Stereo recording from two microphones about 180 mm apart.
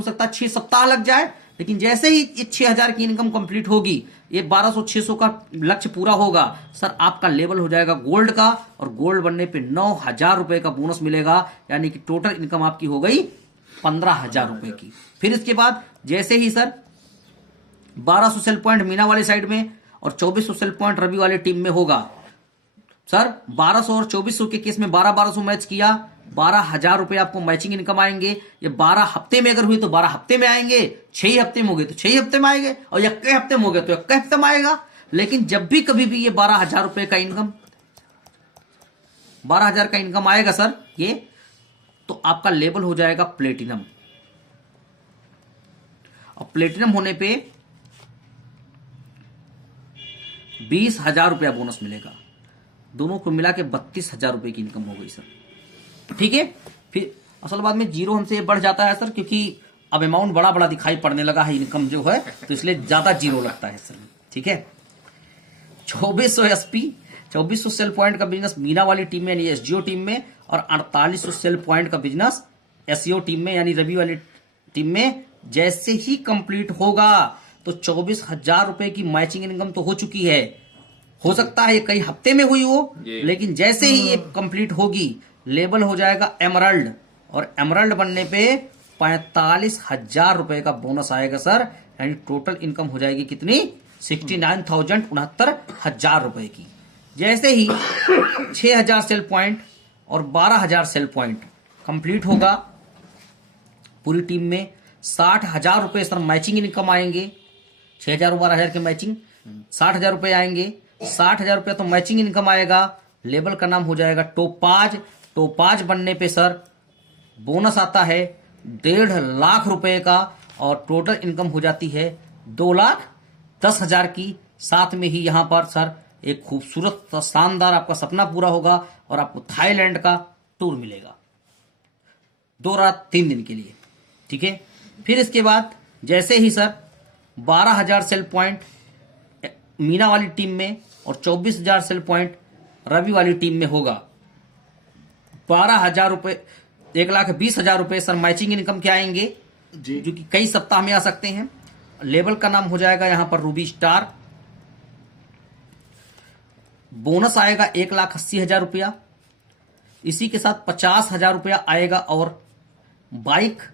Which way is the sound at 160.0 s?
50° right (ahead or behind).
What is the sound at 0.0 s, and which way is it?
Speech, 45° right (ahead or behind).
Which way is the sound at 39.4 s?
55° right (ahead or behind).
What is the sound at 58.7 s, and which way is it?
A man's voice, 40° right (ahead or behind).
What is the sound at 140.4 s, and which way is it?
A man's voice, 50° right (ahead or behind).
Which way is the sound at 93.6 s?
55° right (ahead or behind).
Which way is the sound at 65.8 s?
50° right (ahead or behind).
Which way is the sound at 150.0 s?
45° right (ahead or behind).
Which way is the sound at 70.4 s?
50° right (ahead or behind).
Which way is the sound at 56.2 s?
50° right (ahead or behind).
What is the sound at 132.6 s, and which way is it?
Speech, 50° right (ahead or behind).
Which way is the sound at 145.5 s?
50° right (ahead or behind).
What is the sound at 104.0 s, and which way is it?
Speech, 55° right (ahead or behind).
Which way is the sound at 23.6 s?
50° right (ahead or behind).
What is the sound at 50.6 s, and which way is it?
A man's voice, 55° right (ahead or behind).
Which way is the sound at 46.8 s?
50° right (ahead or behind).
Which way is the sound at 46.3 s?
55° right (ahead or behind).